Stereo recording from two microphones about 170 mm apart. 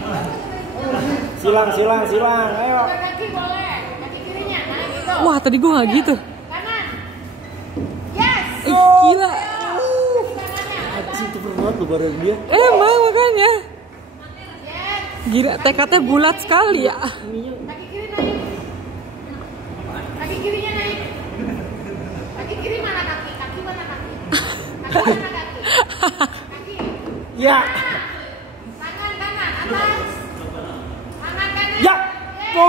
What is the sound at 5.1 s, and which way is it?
A man's voice, 30° right (ahead or behind).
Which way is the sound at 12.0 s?
30° right (ahead or behind).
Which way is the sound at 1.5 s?
35° right (ahead or behind).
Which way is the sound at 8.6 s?
30° right (ahead or behind).